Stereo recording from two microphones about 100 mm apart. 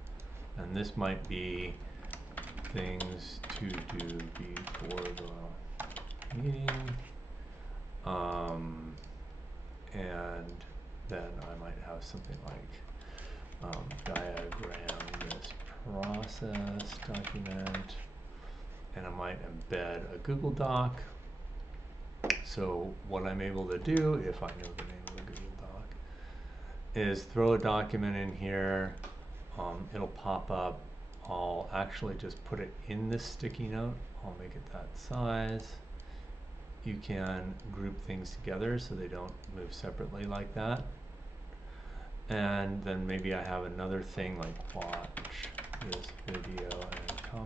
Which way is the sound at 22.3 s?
Centre (ahead or behind).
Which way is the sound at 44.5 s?
15° left (ahead or behind).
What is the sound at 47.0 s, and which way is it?
Typewriter, 15° left (ahead or behind).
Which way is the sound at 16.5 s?
15° left (ahead or behind).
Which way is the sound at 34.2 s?
10° right (ahead or behind).